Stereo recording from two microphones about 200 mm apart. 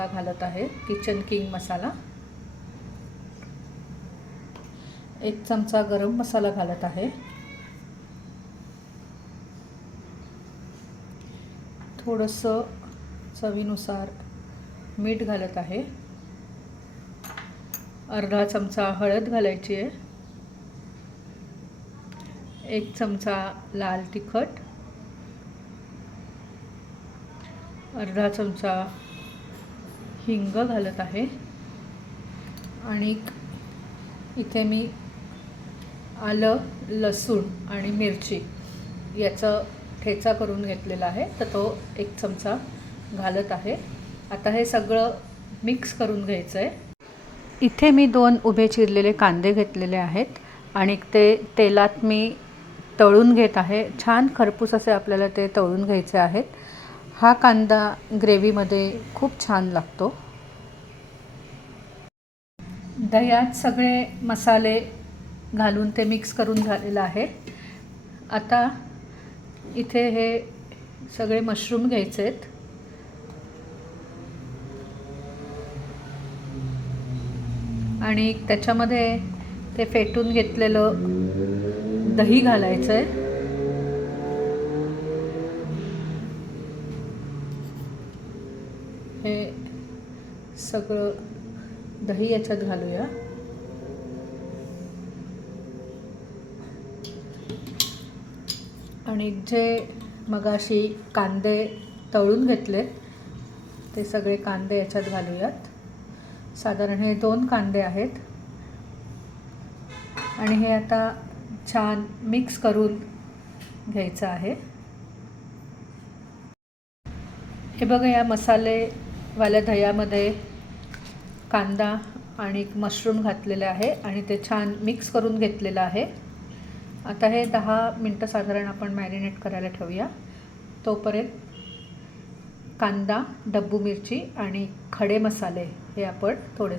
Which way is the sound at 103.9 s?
15° left (ahead or behind).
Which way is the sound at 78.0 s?
5° left (ahead or behind).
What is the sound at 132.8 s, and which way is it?
A woman's voice, 5° left (ahead or behind).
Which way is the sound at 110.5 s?
15° left (ahead or behind).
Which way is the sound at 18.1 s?
5° left (ahead or behind).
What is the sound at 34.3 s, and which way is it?
A woman's voice, 15° left (ahead or behind).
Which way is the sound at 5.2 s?
20° left (ahead or behind).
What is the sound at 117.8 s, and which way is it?
A woman's voice, 5° left (ahead or behind).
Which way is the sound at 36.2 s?
10° left (ahead or behind).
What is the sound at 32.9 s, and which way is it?
Speech, 20° left (ahead or behind).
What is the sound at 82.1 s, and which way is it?
A woman's voice, 10° left (ahead or behind).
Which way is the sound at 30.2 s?
10° left (ahead or behind).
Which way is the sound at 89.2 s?
15° left (ahead or behind).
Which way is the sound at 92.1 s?
15° left (ahead or behind).